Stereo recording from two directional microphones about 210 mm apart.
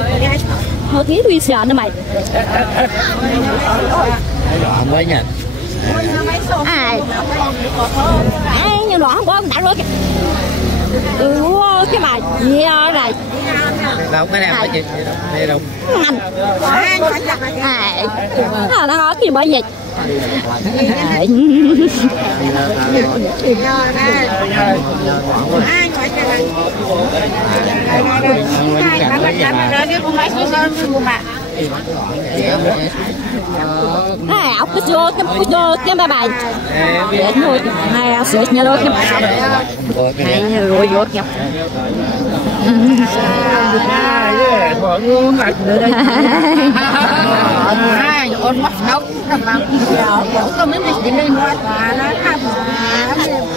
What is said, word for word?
Mau tí tùy xả nữa mày. Không với nha. À, ai như đó không có đã rồi kìa. Ừ, cái bài gì này. Đâu cái nào chị? Đây đâu? Anh. À, à nó có gì bởi gì? À, ốc cái chỗ cái chỗ cái bài bài. Để thôi, này sửa nhớ rồi cái. Này rồi rồi kìa. Hai ôn mắt đâu, không có mấy mình đi lên ngoài là nó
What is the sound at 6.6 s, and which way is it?
Speech, 10° right (ahead or behind).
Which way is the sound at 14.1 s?
60° right (ahead or behind).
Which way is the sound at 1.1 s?
30° right (ahead or behind).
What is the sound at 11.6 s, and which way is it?
Speech, 35° right (ahead or behind).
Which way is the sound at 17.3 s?
15° right (ahead or behind).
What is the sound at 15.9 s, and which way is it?
Speech, 30° right (ahead or behind).